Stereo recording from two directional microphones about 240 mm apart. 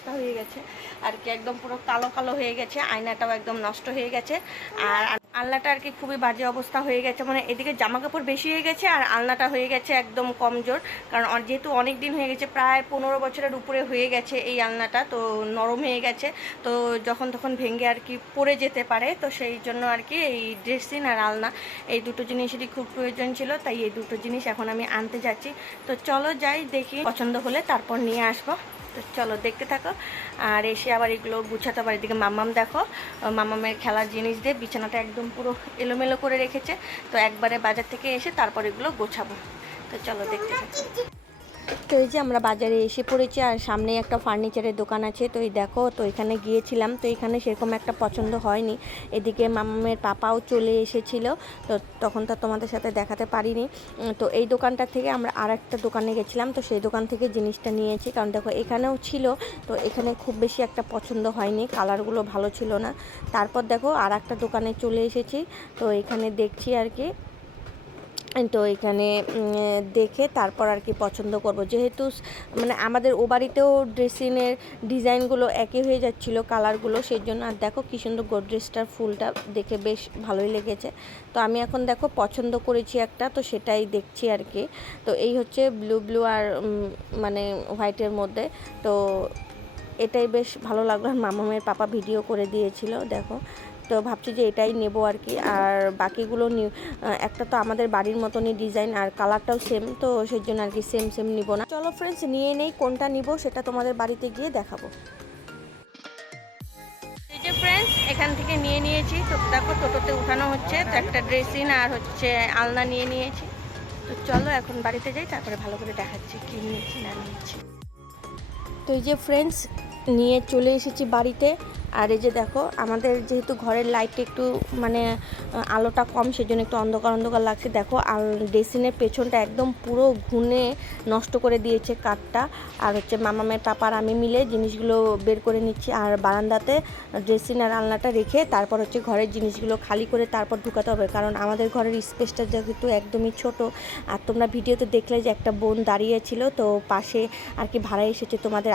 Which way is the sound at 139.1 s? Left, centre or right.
Centre.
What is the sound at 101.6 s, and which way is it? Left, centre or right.
A woman's voice, centre.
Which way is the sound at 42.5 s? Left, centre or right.
Centre.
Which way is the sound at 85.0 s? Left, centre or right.
Centre.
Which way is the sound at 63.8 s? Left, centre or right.
Centre.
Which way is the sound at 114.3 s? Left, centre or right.
Centre.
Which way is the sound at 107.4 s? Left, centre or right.
Centre.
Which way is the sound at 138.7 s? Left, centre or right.
Centre.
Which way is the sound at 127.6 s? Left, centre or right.
Centre.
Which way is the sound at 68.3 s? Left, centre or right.
Centre.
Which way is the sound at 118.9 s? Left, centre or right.
Centre.